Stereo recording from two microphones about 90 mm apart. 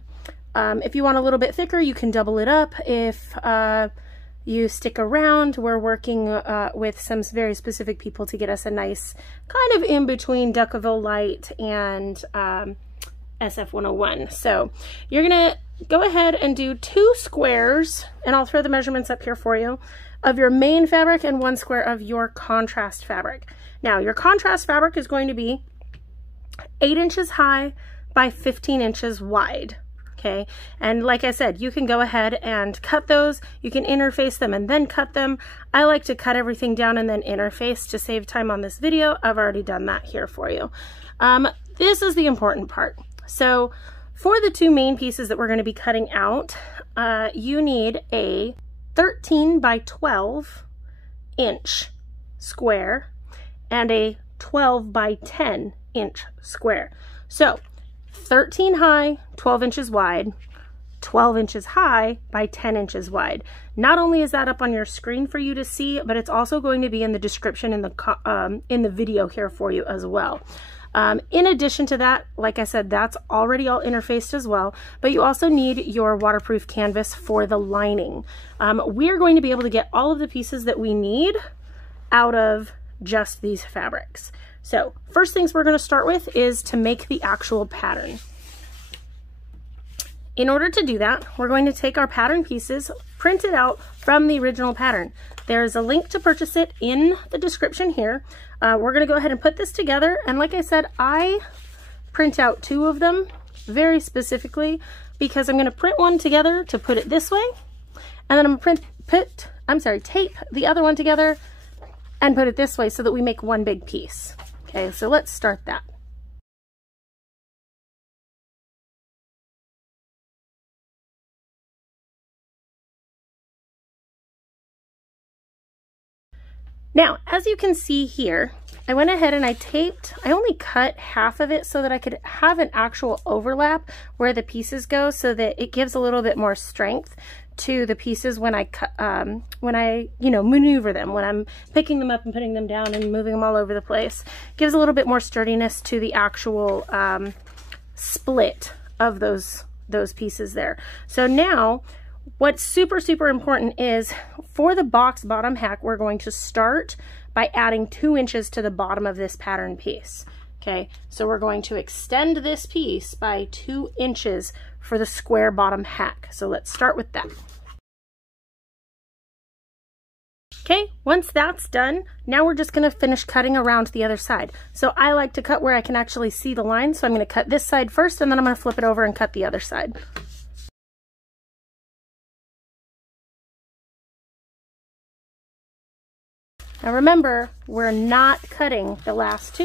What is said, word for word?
Um, if you want a little bit thicker, you can double it up. If uh, you stick around, we're working uh, with some very specific people to get us a nice kind of in between Duckaville Light and um, S F one oh one. So you're gonna go ahead and do two squares, and I'll throw the measurements up here for you, of your main fabric and one square of your contrast fabric. Now your contrast fabric is going to be eight inches high by fifteen inches wide. Okay, and like I said, you can go ahead and cut those. You can interface them and then cut them. I like to cut everything down and then interface to save time on this video. I've already done that here for you. Um, this is the important part. So for the two main pieces that we're going to be cutting out, uh, you need a thirteen by twelve inch square and a twelve by ten inch square. So thirteen high, twelve inches wide, twelve inches high by ten inches wide. Not only is that up on your screen for you to see, but it's also going to be in the description in the um, in the video here for you as well. Um, in addition to that, like I said, that's already all interfaced as well, but you also need your waterproof canvas for the lining. Um, we're going to be able to get all of the pieces that we need out of just these fabrics. So first things we're going to start with is to make the actual pattern. In order to do that, we're going to take our pattern pieces, print it out from the original pattern. There's a link to purchase it in the description here. Uh, we're going to go ahead and put this together. And like I said, I print out two of them very specifically because I'm going to print one together to put it this way. And then I'm going to print, put, I'm sorry, tape the other one together and put it this way so that we make one big piece. Okay, so let's start that. Now, as you can see here, I went ahead and I taped, I only cut half of it so that I could have an actual overlap where the pieces go so that it gives a little bit more strength to the pieces when I cut, um, when I, you know, maneuver them, when I'm picking them up and putting them down and moving them all over the place. It gives a little bit more sturdiness to the actual um, split of those, those pieces there. So now, what's super, super important is for the box bottom hack, we're going to start by adding two inches to the bottom of this pattern piece. Okay, so we're going to extend this piece by two inches for the square bottom hack. So let's start with that. Okay, once that's done, now we're just going to finish cutting around the other side. So I like to cut where I can actually see the line. So I'm going to cut this side first, and then I'm going to flip it over and cut the other side. Now remember, we're not cutting the last two.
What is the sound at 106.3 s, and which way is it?
A woman's voice, 50° left (ahead or behind).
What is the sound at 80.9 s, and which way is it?
Speech, 20° left (ahead or behind).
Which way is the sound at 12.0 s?
55° left (ahead or behind).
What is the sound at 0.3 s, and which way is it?
Speech, 35° left (ahead or behind).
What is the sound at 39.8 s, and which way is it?
Speech, 40° left (ahead or behind).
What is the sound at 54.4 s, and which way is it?
A woman's voice, 30° left (ahead or behind).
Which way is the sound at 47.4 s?
25° left (ahead or behind).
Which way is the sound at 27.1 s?
35° left (ahead or behind).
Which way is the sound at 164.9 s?
30° left (ahead or behind).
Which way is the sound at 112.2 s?
35° left (ahead or behind).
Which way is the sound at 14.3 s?
55° left (ahead or behind).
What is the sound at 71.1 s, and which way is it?
Speech, 40° left (ahead or behind).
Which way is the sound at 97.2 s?
40° left (ahead or behind).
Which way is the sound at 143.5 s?
20° left (ahead or behind).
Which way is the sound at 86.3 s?
30° left (ahead or behind).